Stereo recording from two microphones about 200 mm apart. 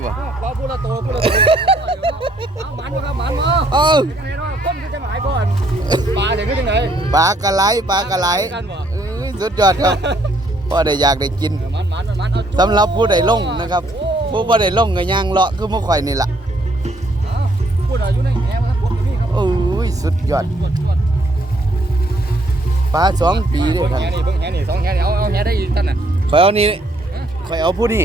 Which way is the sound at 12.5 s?
20° right (ahead or behind).